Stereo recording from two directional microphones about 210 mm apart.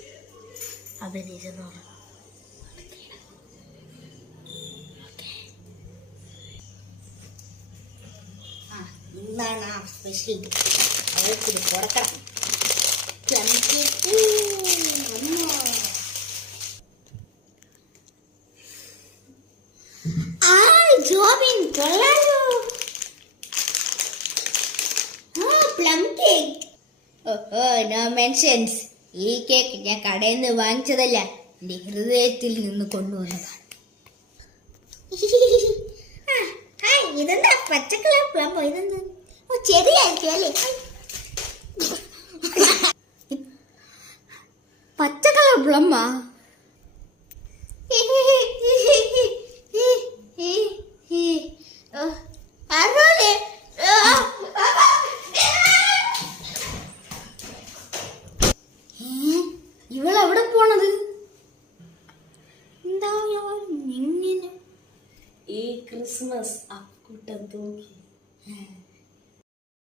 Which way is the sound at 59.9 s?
15° right (ahead or behind).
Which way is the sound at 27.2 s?
25° right (ahead or behind).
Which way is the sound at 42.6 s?
20° right (ahead or behind).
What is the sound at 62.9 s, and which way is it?
Child singing, 30° right (ahead or behind).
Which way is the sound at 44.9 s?
15° right (ahead or behind).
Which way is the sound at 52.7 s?
5° right (ahead or behind).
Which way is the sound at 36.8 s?
40° right (ahead or behind).